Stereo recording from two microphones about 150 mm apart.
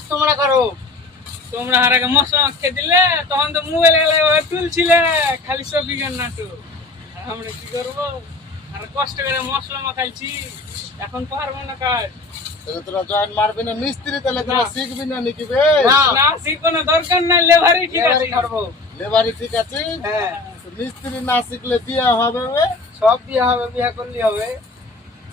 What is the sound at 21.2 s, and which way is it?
Speech, 10° left (ahead or behind).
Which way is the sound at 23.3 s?
15° right (ahead or behind).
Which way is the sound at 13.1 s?
15° left (ahead or behind).